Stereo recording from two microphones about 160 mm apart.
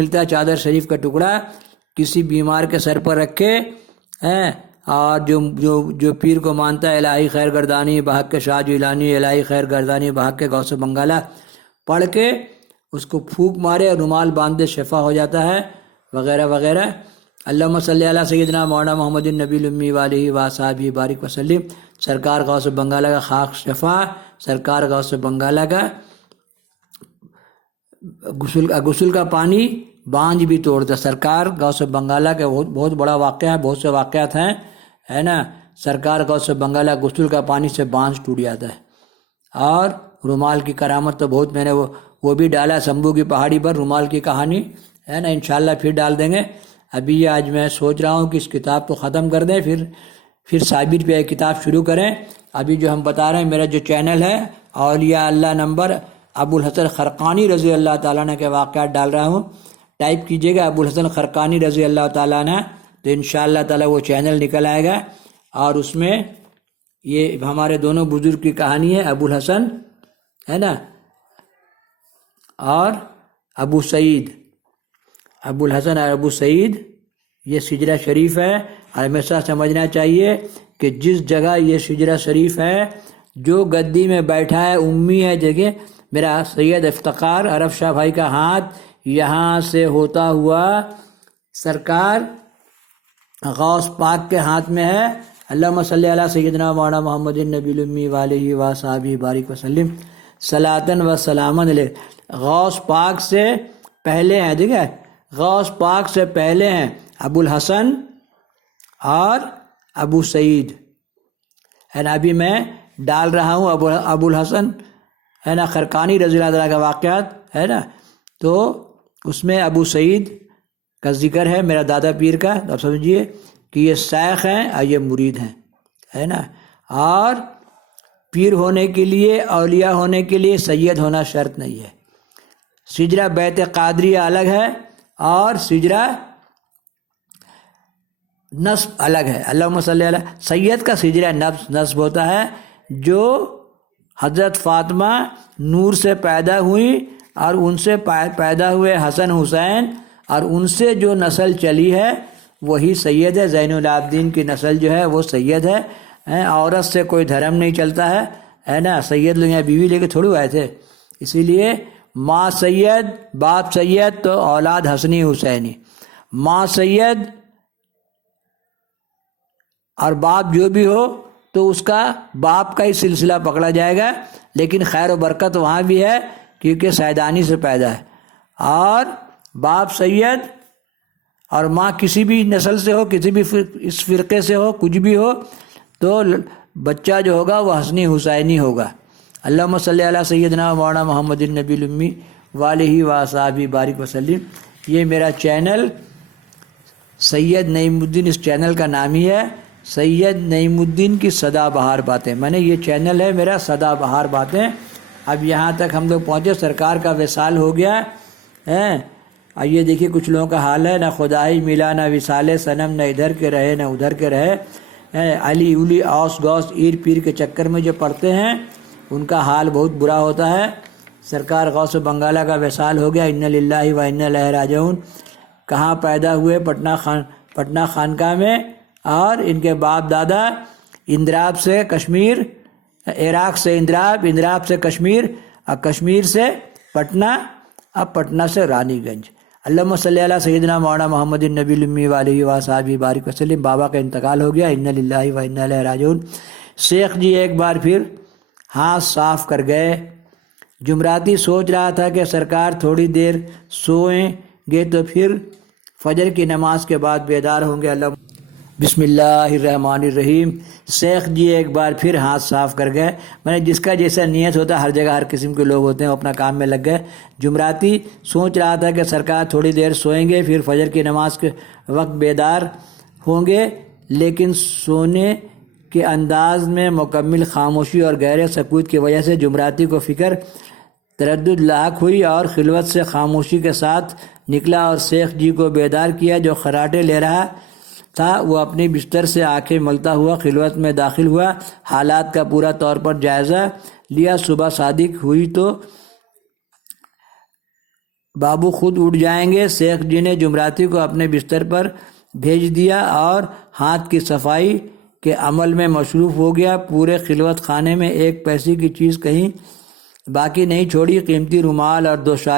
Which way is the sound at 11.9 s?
50° right (ahead or behind).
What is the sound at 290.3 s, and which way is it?
A man's voice, 55° right (ahead or behind).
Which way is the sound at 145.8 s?
50° right (ahead or behind).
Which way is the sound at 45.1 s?
35° right (ahead or behind).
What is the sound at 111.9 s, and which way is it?
A man's voice, 40° right (ahead or behind).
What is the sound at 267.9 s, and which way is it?
A man's voice, 40° right (ahead or behind).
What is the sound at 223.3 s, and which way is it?
A man's voice, 40° right (ahead or behind).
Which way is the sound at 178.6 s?
60° right (ahead or behind).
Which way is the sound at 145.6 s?
35° right (ahead or behind).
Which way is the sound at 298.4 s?
50° right (ahead or behind).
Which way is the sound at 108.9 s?
45° right (ahead or behind).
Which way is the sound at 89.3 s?
35° right (ahead or behind).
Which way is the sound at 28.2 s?
50° right (ahead or behind).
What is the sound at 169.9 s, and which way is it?
A man's voice, 55° right (ahead or behind).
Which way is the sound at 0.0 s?
55° right (ahead or behind).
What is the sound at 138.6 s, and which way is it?
Speech, 50° right (ahead or behind).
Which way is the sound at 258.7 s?
60° right (ahead or behind).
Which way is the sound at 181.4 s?
55° right (ahead or behind).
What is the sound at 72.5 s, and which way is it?
A man's voice, 35° right (ahead or behind).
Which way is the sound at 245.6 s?
45° right (ahead or behind).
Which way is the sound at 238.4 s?
45° right (ahead or behind).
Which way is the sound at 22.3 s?
50° right (ahead or behind).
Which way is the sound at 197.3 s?
55° right (ahead or behind).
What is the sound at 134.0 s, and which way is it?
A man's voice, 50° right (ahead or behind).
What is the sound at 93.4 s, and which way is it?
Speech, 30° right (ahead or behind).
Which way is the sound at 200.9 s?
55° right (ahead or behind).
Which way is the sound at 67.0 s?
50° right (ahead or behind).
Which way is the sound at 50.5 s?
45° right (ahead or behind).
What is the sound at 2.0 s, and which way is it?
Mantra, 50° right (ahead or behind).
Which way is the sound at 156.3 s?
55° right (ahead or behind).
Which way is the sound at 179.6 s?
55° right (ahead or behind).